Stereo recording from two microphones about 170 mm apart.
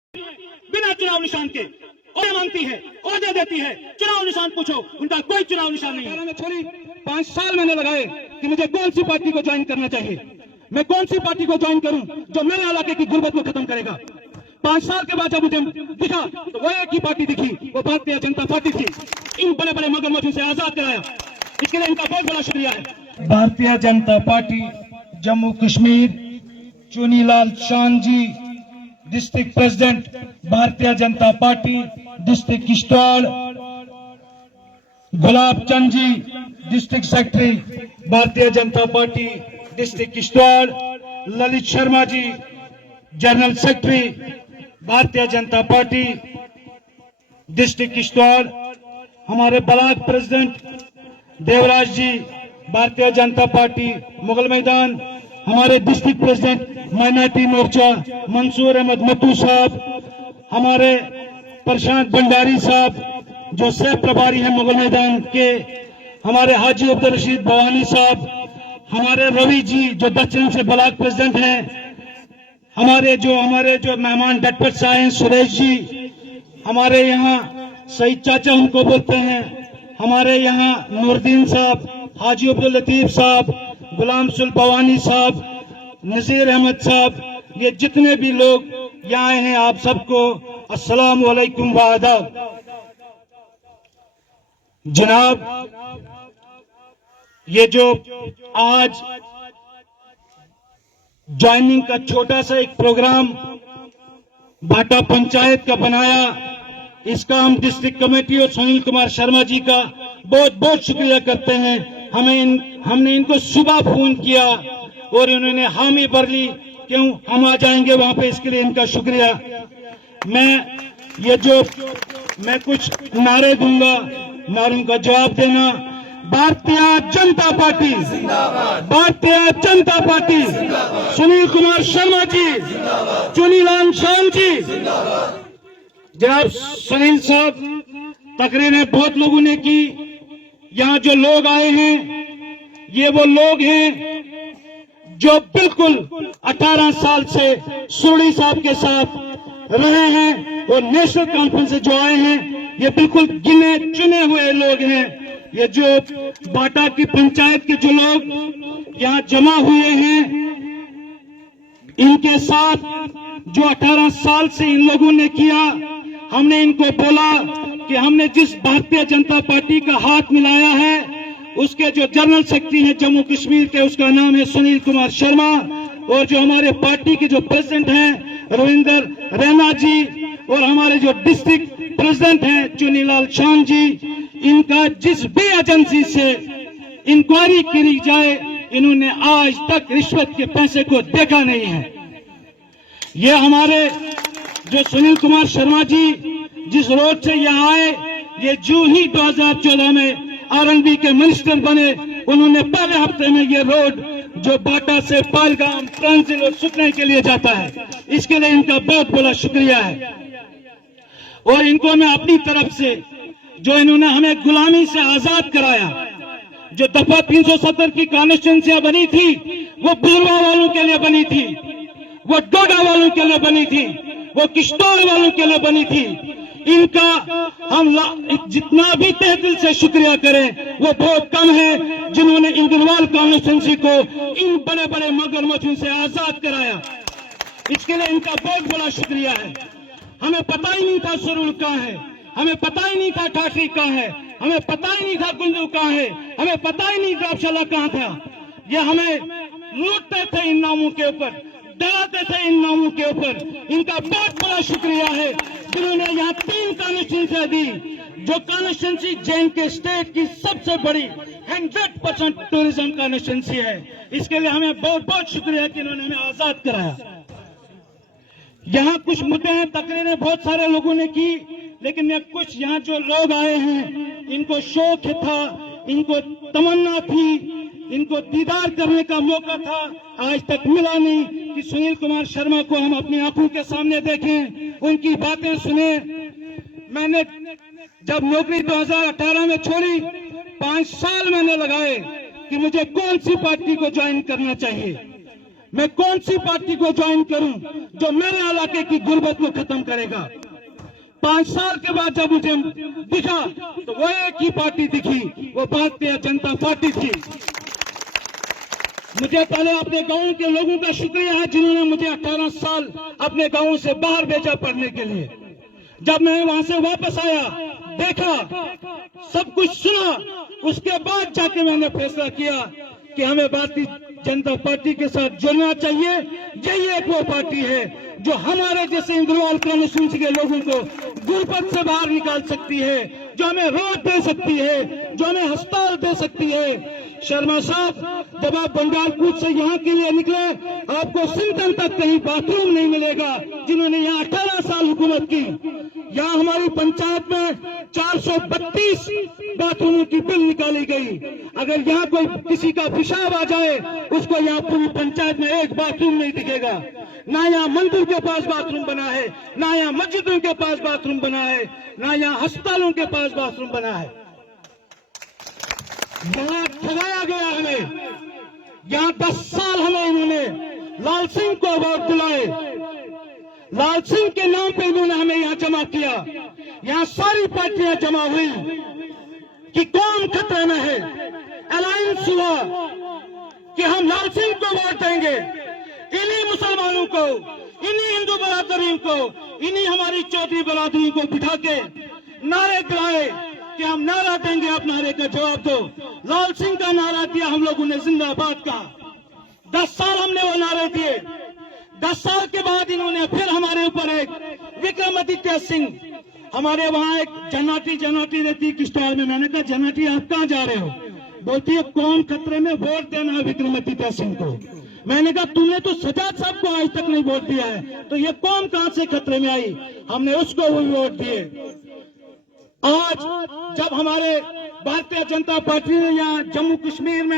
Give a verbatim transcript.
बिना चुनाव निशान के ओहदे मांगती है, ओहदे देती है। चुनाव निशान पूछो, उनका कोई चुनाव निशान नहीं है। छोड़ी पांच साल मैंने लगाए कि मुझे कौन सी पार्टी को ज्वाइन करना चाहिए, मैं कौन सी पार्टी को ज्वाइन करूं जो मेरे इलाके की गुर्बत को खत्म करेगा। पांच साल के बाद जब मुझे दिखा तो वो एक ही पार्टी दिखी, वो भारतीय जनता पार्टी थी। इन बड़े बड़े मगरमच्छों से आजाद कराया, इसके लिए इनका बहुत बड़ा शुक्रिया है। Bharatiya Janata party Jammu Kashmir, Chunilal शानजी district president, Bharatiya Janata party district Kishtwar, Gulab Chand ji district secretary, Bharatiya Janata party district Kishtwar, Lalit Sharma ji general secretary, Bharatiya Janata party district Kishtwar, हमारे ब्लॉक प्रेसिडेंट देवराज जी, भारतीय जनता पार्टी मुगल मैदान, हमारे डिस्ट्रिक्ट प्रेसिडेंट माइनॉरिटी मोर्चा मंसूर अहमद मत्तू साहब, हमारे प्रशांत भंडारी साहब जो सह प्रभारी हैं मुगल मैदान के, हमारे हाजी अब्दुल रशीद भवानी साहब, हमारे रवि जी जो दक्षिण से ब्लॉक प्रेसिडेंट हैं, हमारे जो हमारे जो मेहमान डटपट साहब हैं सुरेश जी, हमारे यहाँ सईद चाचा उनको बोलते हैं, हमारे यहाँ नूरदीन साहब, हाजी अब्दुल लतीफ साहब, गुलाम सुल भवानी साहब, नजीर अहमद साहब, ये जितने भी लोग यहाँ आए हैं आप सबको अस्सलाम वालेकुम व आदाब। जनाब, ये जो आज ज्वाइनिंग का छोटा सा एक प्रोग्राम भाटा पंचायत का बनाया, इसका हम डिस्ट्रिक्ट कमेटी और सुनील कुमार शर्मा जी का बहुत बहुत शुक्रिया करते हैं। हमें इन, हमने इनको सुबह फोन किया और इन्होंने हामी भर ली, क्यों हम आ जाएंगे वहां पे, इसके लिए इनका शुक्रिया। मैं ये जो मैं कुछ नारे दूंगा, नारों का जवाब देना। भारतीय जनता पार्टी, भारतीय जनता पार्टी, सुनील कुमार शर्मा जी, चुनीलाल शान जी। जनाब सुनील साहब, तकरीरें बहुत लोगों ने की, यहाँ जो लोग आए हैं ये वो लोग हैं जो बिल्कुल अठारह साल से सोढ़ी साहब के साथ रहे हैं और नेशनल कॉन्फ्रेंस से जो आए हैं ये बिल्कुल गिने चुने हुए लोग हैं। ये जो बाटा की पंचायत के जो लोग यहाँ जमा हुए हैं, इनके साथ जो अठारह साल से इन लोगों ने किया, हमने इनको बोला कि हमने जिस भारतीय जनता पार्टी का हाथ मिलाया है उसके जो जनरल सेक्रेटरी हैं जम्मू कश्मीर के, उसका नाम है सुनील कुमार शर्मा, और जो हमारे पार्टी के जो प्रेसिडेंट हैं रविंदर रैना जी, और हमारे जो डिस्ट्रिक्ट प्रेसिडेंट हैं चुनीलाल शान जी, इनका जिस भी एजेंसी से इंक्वायरी की जाए इन्होंने आज तक रिश्वत के पैसे को देखा नहीं है। ये हमारे जो सुनील कुमार शर्मा जी जिस रोड से यहाँ आए, ये जो ही दो हजार चौदह में आर एंड बी के मिनिस्टर बने, उन्होंने पहले हफ्ते में ये रोड जो बाटा से पालगाम, ट्रांजिल और सुखने के लिए जाता है, इसके लिए इनका बहुत बड़ा शुक्रिया है। और इनको मैं अपनी तरफ से जो इन्होंने हमें गुलामी से आजाद कराया, जो दफा तीन सौ सत्तर की कॉन्स्टिट्यूंसियां बनी थी वो बुजुर्गों वालों के लिए बनी थी, वो डोडा वालों के लिए बनी थी, वो किश्तवाड़ वालों के लिए बनी थी। इनका हम जितना भी तहदिल से शुक्रिया करें वो बहुत कम है, जिन्होंने इंद्रवाल कॉन्स्टिट्यूंसी को इन बड़े बड़े मगरमच्छों से आजाद कराया। इसके लिए इनका बहुत बड़ा शुक्रिया है। हमें पता ही नहीं था सुरुल कहाँ है, हमें पता ही नहीं था ठाठरी कहाँ है, हमें पता ही नहीं था कुंजू कहाँ है, हमें पता ही नहीं ड्रापशाला कहाँ था। ये हमें लूटते थे इन नामों के ऊपर, डराते थे इन नामों के ऊपर। इनका बहुत बड़ा शुक्रिया है जिन्होंने यहाँ तीन कॉन्स्टिट्यूंसी दी, जो कॉन्स्टिट्यूंसी जे के स्टेट की सबसे बड़ी हंड्रेड परसेंट टूरिज्म कॉन्स्टिट्यूंसी है। इसके लिए हमें बहुत बहुत शुक्रिया कि इन्होंने हमें आजाद कराया। यहाँ कुछ मुद्दे हैं, तकरीरें बहुत सारे लोगों ने की, लेकिन मैं कुछ यहाँ जो लोग आए हैं इनको शौक था, इनको तमन्ना थी, इनको दीदार करने का मौका था, आज तक मिला नहीं कि सुनील कुमार शर्मा को हम अपनी आंखों के सामने देखें, उनकी बातें सुने। मैंने जब नौकरी दो हज़ार अठारह में छोड़ी, पांच साल मैंने लगाए कि मुझे कौन सी पार्टी को ज्वाइन करना चाहिए, मैं कौन सी पार्टी को ज्वाइन करूं जो मेरे इलाके की गुर्बत को खत्म करेगा। पांच साल के बाद जब मुझे दिखा तो वो एक ही पार्टी दिखी, वो भारतीय जनता पार्टी थी। मुझे पहले अपने गांव के लोगों का शुक्रिया है जिन्होंने मुझे अठारह साल अपने गांव से बाहर भेजा पढ़ने के लिए। जब मैं वहां से वापस आया, देखा, सब कुछ सुना, उसके बाद जाके मैंने फैसला किया कि हमें भारतीय जनता पार्टी के साथ जुड़ना चाहिए। यही एक वो पार्टी है जो हमारे जैसे इंद्रवाल कॉन्स्टिट्यूंसी के लोगों को गुर्बत से बाहर निकाल सकती है, जो हमें रोड दे सकती है, जो हमें अस्पताल दे सकती है। शर्मा साहब, जब आप बंगालपुर से यहाँ के लिए निकले, आपको सिंधन तक कहीं बाथरूम नहीं मिलेगा, जिन्होंने यहाँ अठारह साल हुकूमत की। यहाँ हमारी पंचायत में चार सौ बत्तीस बाथरूमों की बिल निकाली गई। अगर यहाँ कोई किसी का पेशाब आ जाए, उसको यहाँ पूरी पंचायत में एक बाथरूम नहीं दिखेगा। ना यहाँ मंदिर के पास बाथरूम बना है, ना यहाँ मस्जिदों के पास बाथरूम बना है, ना यहाँ अस्पतालों के पास बाथरूम बना है। यहाँ ठगाया गया हमें। यहाँ दस साल हमें इन्होंने लाल सिंह को अवार्ड दिलाए, लाल सिंह के नाम पे इन्होंने हमें यहाँ जमा किया। यहाँ सारी पार्टियां जमा हुई कि कौन खतरे में है। अलायंस हुआ कि हम लाल सिंह को वोट देंगे। इन्हीं मुसलमानों को, इन्हीं हिंदू बरादरी को, इन्हीं हमारी चौधरी बरादरी को बिठा के नारे दिलाए कि हम नारा देंगे, आप नारे का जवाब दो। लाल सिंह का नारा दिया हम लोगों ने, जिंदाबाद का। दस साल हमने वो नारे दिए। दस साल के बाद इन्होंने फिर हमारे ऊपर एक विक्रमादित्य सिंह, हमारे वहां एक जनाटी जनाटी रहती किश्तवाड़ में। मैंने कहा, जनाटी आप कहाँ जा रहे हो? बोलती है, कौन खतरे में, वोट देना है विक्रमादित्य सिंह को। मैंने कहा, तुमने तो सजाद साहब को आज तक नहीं वोट दिया है, तो ये कौन कहां से खतरे में आई? हमने उसको भी वोट दिए। आज जब हमारे भारतीय जनता पार्टी ने यहाँ जम्मू कश्मीर में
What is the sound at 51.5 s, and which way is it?
A man's voice, 50° left (ahead or behind).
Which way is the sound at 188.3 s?
50° left (ahead or behind).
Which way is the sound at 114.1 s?
55° left (ahead or behind).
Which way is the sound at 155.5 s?
55° left (ahead or behind).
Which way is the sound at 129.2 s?
45° left (ahead or behind).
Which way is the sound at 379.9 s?
35° left (ahead or behind).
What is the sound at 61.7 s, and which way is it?
A man's voice, 40° left (ahead or behind).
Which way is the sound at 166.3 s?
50° left (ahead or behind).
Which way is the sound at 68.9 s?
40° left (ahead or behind).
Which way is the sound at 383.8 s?
35° left (ahead or behind).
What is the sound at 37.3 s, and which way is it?
A man's voice, 40° left (ahead or behind).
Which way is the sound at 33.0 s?
40° left (ahead or behind).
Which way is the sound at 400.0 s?
40° left (ahead or behind).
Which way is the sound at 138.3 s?
50° left (ahead or behind).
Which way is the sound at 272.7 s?
35° left (ahead or behind).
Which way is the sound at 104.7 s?
50° left (ahead or behind).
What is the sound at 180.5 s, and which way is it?
A man's voice, 50° left (ahead or behind).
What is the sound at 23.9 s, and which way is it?
A man's voice, 35° left (ahead or behind).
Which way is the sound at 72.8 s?
40° left (ahead or behind).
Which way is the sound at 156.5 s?
55° left (ahead or behind).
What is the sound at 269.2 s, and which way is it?
A man's voice, 45° left (ahead or behind).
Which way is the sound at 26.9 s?
45° left (ahead or behind).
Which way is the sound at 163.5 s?
50° left (ahead or behind).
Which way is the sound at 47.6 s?
45° left (ahead or behind).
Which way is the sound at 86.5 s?
40° left (ahead or behind).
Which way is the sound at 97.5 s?
45° left (ahead or behind).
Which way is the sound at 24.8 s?
35° left (ahead or behind).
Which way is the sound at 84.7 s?
50° left (ahead or behind).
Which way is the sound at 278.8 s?
40° left (ahead or behind).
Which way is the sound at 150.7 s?
45° left (ahead or behind).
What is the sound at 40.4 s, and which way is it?
A man's voice, 45° left (ahead or behind).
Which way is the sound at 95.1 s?
50° left (ahead or behind).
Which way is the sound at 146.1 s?
45° left (ahead or behind).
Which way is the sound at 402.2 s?
40° left (ahead or behind).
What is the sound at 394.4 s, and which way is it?
A man's voice, 40° left (ahead or behind).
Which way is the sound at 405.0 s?
40° left (ahead or behind).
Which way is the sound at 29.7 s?
35° left (ahead or behind).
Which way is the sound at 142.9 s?
45° left (ahead or behind).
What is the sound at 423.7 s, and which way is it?
A man's voice, 50° left (ahead or behind).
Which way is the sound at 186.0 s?
40° left (ahead or behind).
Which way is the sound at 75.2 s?
40° left (ahead or behind).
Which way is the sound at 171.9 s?
45° left (ahead or behind).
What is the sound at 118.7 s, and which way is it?
A man's voice, 50° left (ahead or behind).